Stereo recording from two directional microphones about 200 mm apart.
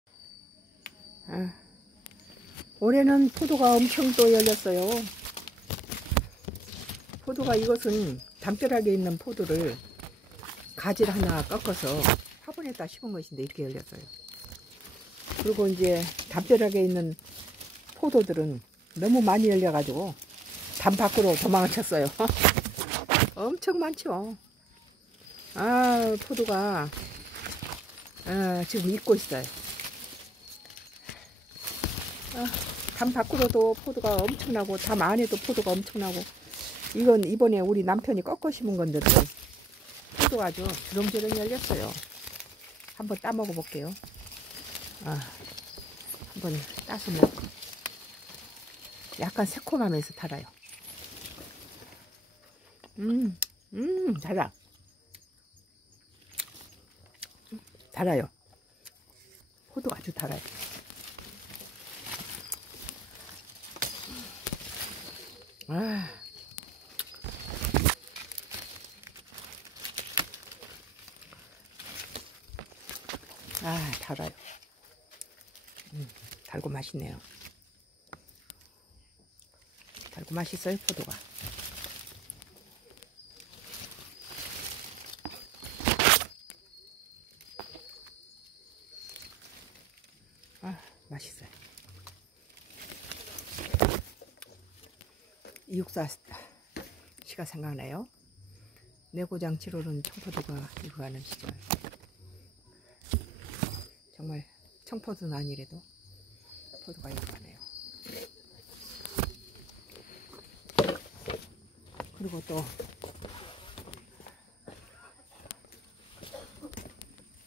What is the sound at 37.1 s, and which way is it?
Speech, 15° right (ahead or behind).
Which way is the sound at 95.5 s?
5° left (ahead or behind).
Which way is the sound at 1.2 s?
5° right (ahead or behind).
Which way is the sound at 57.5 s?
5° right (ahead or behind).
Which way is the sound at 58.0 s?
Centre (ahead or behind).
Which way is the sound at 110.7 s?
25° left (ahead or behind).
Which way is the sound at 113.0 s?
25° left (ahead or behind).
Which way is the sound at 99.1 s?
Centre (ahead or behind).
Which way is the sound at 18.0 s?
10° right (ahead or behind).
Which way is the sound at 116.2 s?
25° left (ahead or behind).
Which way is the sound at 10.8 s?
Centre (ahead or behind).